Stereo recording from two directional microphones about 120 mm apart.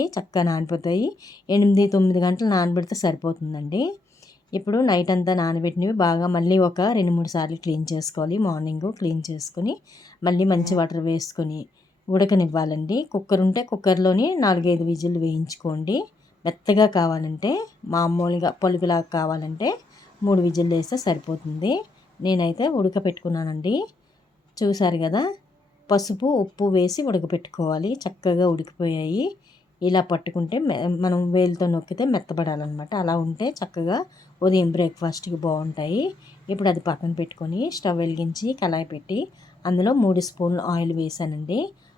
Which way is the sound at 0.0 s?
30° left (ahead or behind).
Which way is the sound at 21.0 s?
35° left (ahead or behind).